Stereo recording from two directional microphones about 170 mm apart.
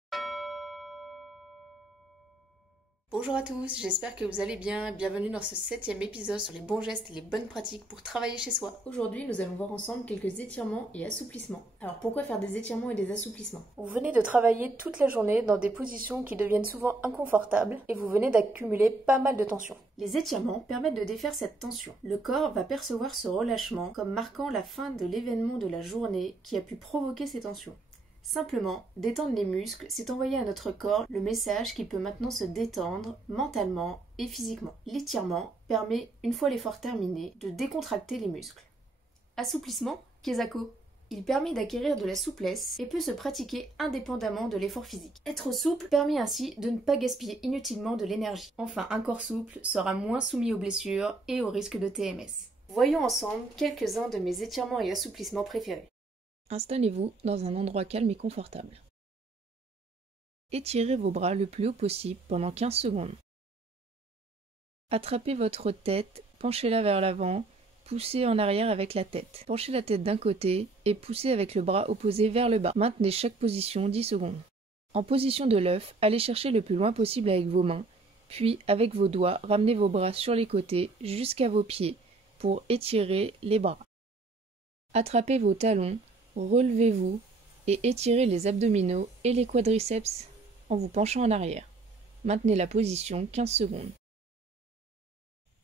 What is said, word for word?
Bonjour à tous, j'espère que vous allez bien. Bienvenue dans ce septième épisode sur les bons gestes et les bonnes pratiques pour travailler chez soi. Aujourd'hui, nous allons voir ensemble quelques étirements et assouplissements. Alors pourquoi faire des étirements et des assouplissements? Vous venez de travailler toute la journée dans des positions qui deviennent souvent inconfortables et vous venez d'accumuler pas mal de tension. Les étirements permettent de défaire cette tension. Le corps va percevoir ce relâchement comme marquant la fin de l'événement de la journée qui a pu provoquer ces tensions. Simplement, détendre les muscles, c'est envoyer à notre corps le message qu'il peut maintenant se détendre mentalement et physiquement. L'étirement permet, une fois l'effort terminé, de décontracter les muscles. Assouplissement, Kezako. Il permet d'acquérir de la souplesse et peut se pratiquer indépendamment de l'effort physique. Être souple permet ainsi de ne pas gaspiller inutilement de l'énergie. Enfin, un corps souple sera moins soumis aux blessures et aux risques de T M S. Voyons ensemble quelques-uns de mes étirements et assouplissements préférés. Installez-vous dans un endroit calme et confortable. Étirez vos bras le plus haut possible pendant quinze secondes. Attrapez votre tête, penchez-la vers l'avant, poussez en arrière avec la tête. Penchez la tête d'un côté et poussez avec le bras opposé vers le bas. Maintenez chaque position dix secondes. En position de l'œuf, allez chercher le plus loin possible avec vos mains, puis avec vos doigts, ramenez vos bras sur les côtés jusqu'à vos pieds pour étirer les bras. Attrapez vos talons. Relevez-vous et étirez les abdominaux et les quadriceps en vous penchant en arrière. Maintenez la position quinze secondes.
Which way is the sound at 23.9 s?
Centre (ahead or behind).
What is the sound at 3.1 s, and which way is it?
A woman's voice, 5° right (ahead or behind).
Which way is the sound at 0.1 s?
Centre (ahead or behind).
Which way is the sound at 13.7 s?
10° right (ahead or behind).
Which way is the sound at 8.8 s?
5° left (ahead or behind).